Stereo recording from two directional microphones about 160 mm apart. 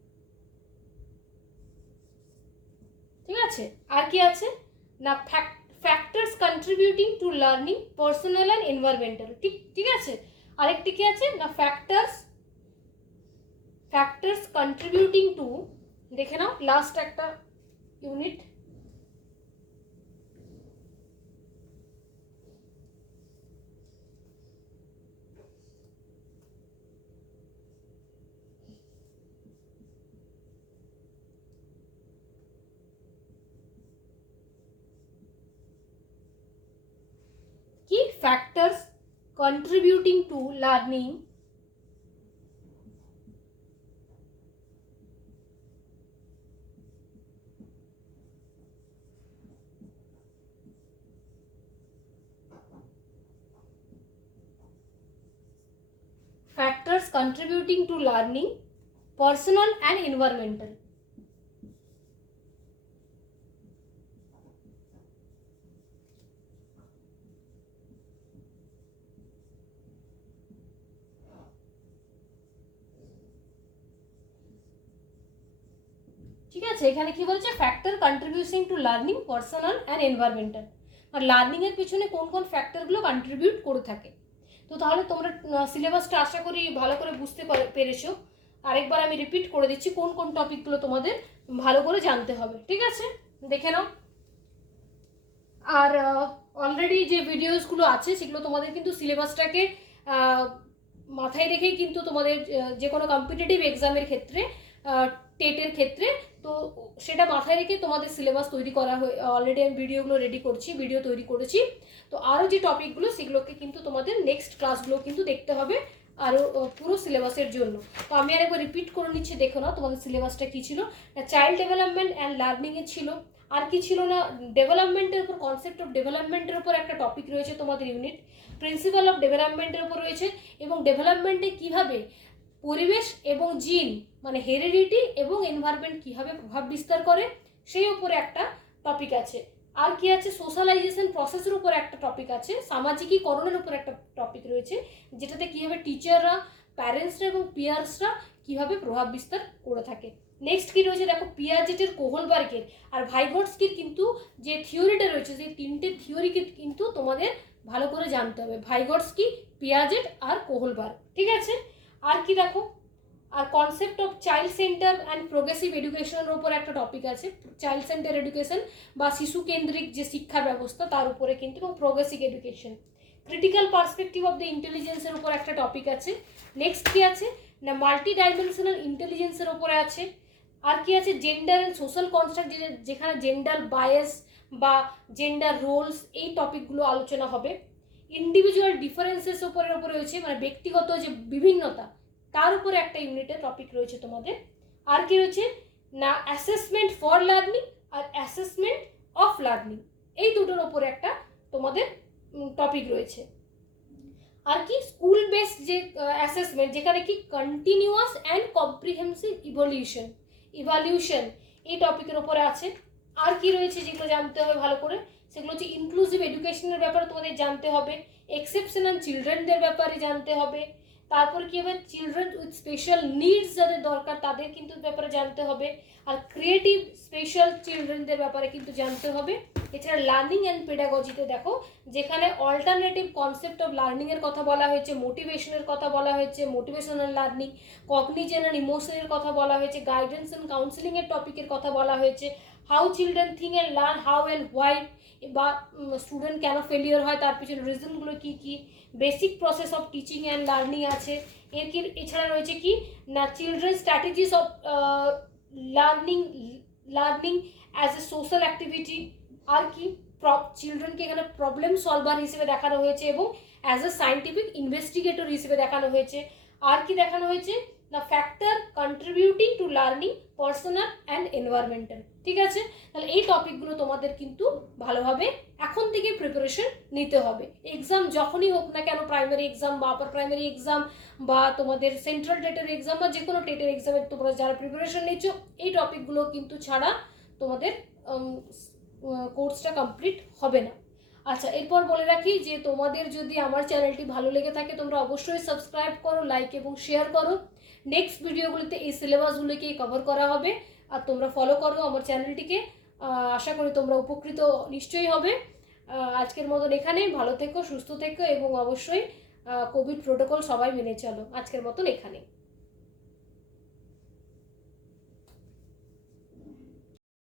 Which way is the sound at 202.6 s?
40° left (ahead or behind).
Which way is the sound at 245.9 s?
40° left (ahead or behind).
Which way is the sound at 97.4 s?
30° left (ahead or behind).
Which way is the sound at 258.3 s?
40° left (ahead or behind).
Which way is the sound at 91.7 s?
45° left (ahead or behind).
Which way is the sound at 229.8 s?
40° left (ahead or behind).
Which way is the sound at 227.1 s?
40° left (ahead or behind).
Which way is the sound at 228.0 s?
35° left (ahead or behind).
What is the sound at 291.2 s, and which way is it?
A woman's voice, 35° left (ahead or behind).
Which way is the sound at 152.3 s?
40° left (ahead or behind).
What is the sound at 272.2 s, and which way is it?
A woman's voice, 35° left (ahead or behind).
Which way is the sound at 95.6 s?
Centre (ahead or behind).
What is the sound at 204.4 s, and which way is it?
A woman's voice, 40° left (ahead or behind).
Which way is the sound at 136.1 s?
35° left (ahead or behind).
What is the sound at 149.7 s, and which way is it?
A woman's voice, 45° left (ahead or behind).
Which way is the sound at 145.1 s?
40° left (ahead or behind).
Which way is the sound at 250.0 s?
40° left (ahead or behind).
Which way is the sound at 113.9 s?
40° left (ahead or behind).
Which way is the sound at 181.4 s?
40° left (ahead or behind).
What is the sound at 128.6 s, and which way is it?
A woman's voice, 40° left (ahead or behind).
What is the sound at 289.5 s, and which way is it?
A woman's voice, 35° left (ahead or behind).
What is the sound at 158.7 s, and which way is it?
A woman's voice, 35° left (ahead or behind).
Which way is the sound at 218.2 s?
40° left (ahead or behind).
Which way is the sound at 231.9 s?
40° left (ahead or behind).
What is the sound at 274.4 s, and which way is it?
A woman's voice, 40° left (ahead or behind).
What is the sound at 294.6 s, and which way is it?
A woman's voice, 40° left (ahead or behind).